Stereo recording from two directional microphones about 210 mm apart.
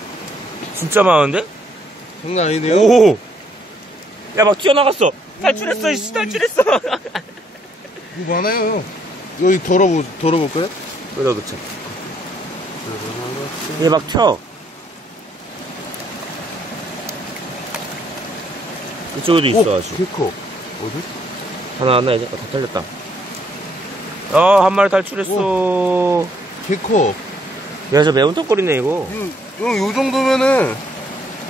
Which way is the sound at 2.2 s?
30° left (ahead or behind).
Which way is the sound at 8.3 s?
45° left (ahead or behind).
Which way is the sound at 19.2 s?
25° right (ahead or behind).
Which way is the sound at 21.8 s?
25° right (ahead or behind).